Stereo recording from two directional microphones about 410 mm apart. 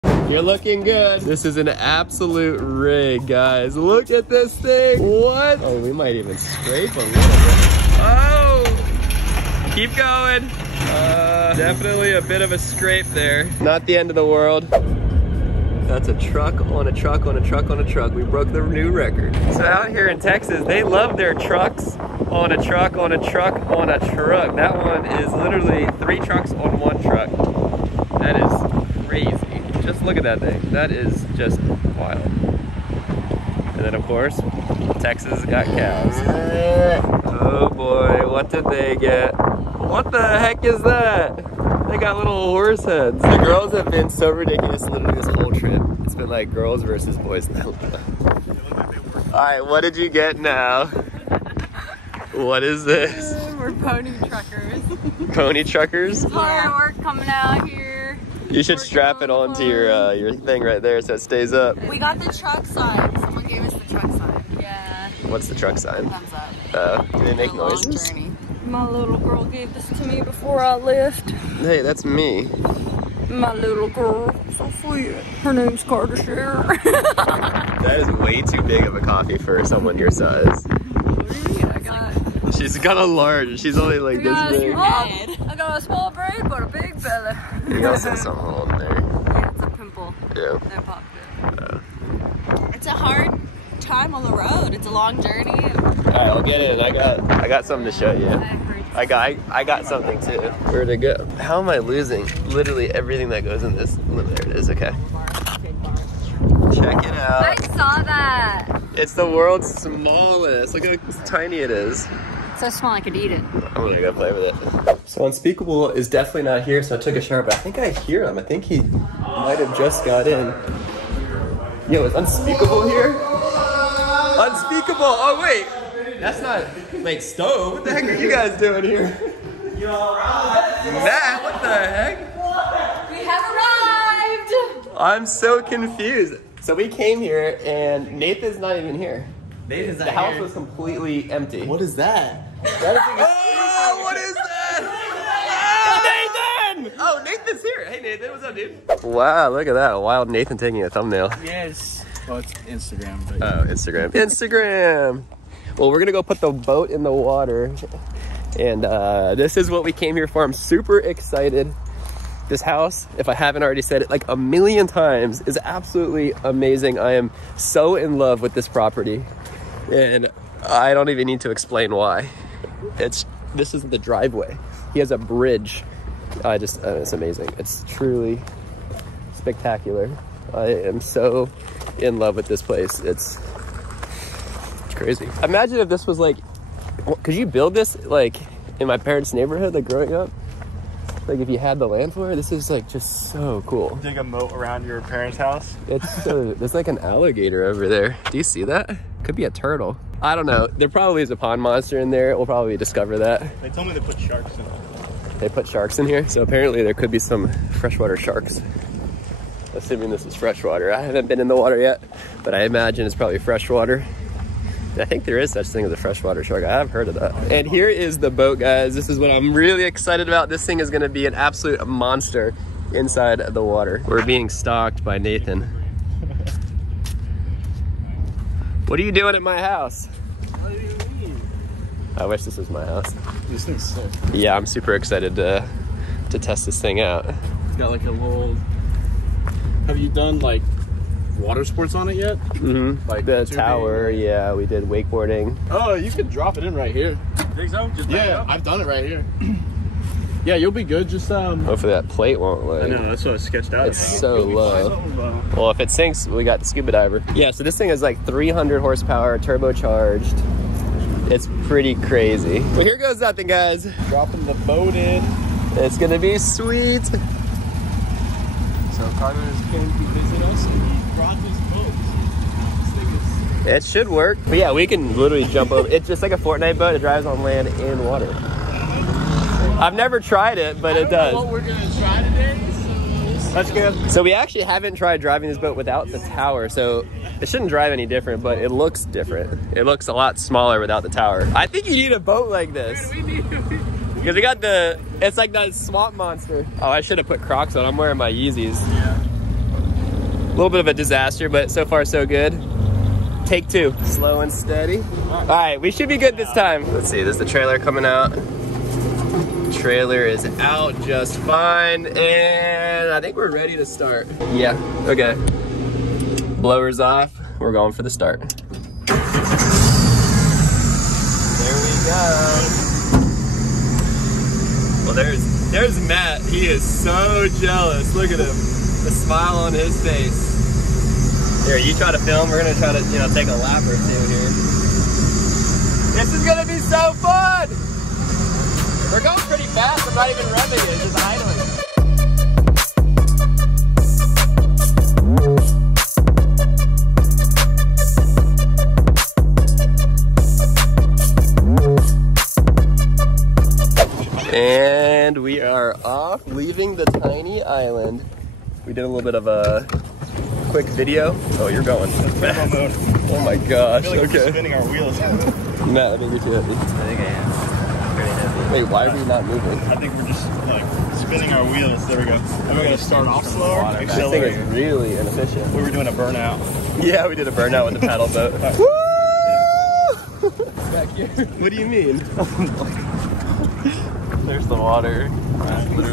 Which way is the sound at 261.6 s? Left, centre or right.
Centre.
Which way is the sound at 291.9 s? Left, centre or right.
Centre.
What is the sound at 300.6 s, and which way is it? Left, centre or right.
Speech, centre.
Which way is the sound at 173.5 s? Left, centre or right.
Centre.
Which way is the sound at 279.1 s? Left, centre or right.
Centre.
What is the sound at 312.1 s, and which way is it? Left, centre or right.
Speech, centre.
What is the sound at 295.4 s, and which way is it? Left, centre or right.
Speech, centre.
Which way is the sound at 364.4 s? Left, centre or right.
Right.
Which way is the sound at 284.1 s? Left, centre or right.
Centre.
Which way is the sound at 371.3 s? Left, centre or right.
Centre.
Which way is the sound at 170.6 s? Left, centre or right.
Centre.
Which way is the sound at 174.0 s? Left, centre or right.
Centre.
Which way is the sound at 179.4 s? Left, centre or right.
Centre.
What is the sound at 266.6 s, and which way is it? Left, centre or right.
Speech, centre.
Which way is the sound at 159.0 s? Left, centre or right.
Centre.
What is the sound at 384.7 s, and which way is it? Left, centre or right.
Speech, centre.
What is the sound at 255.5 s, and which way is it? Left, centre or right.
Speech, centre.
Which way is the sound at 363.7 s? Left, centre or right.
Centre.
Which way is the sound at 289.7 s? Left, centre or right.
Right.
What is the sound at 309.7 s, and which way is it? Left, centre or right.
Speech, centre.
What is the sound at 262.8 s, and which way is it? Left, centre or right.
Speech, centre.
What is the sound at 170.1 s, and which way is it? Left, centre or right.
Speech, centre.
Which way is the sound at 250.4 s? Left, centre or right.
Centre.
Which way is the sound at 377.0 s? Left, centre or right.
Centre.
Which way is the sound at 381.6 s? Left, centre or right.
Centre.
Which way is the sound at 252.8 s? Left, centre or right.
Right.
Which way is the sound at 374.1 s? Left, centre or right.
Centre.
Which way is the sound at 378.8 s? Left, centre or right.
Centre.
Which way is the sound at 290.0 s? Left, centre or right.
Centre.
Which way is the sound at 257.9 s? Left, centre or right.
Centre.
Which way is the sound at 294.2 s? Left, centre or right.
Centre.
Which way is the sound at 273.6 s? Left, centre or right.
Centre.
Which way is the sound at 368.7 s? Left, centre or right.
Centre.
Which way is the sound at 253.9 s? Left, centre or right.
Centre.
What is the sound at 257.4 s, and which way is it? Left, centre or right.
Speech, centre.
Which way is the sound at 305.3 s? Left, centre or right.
Centre.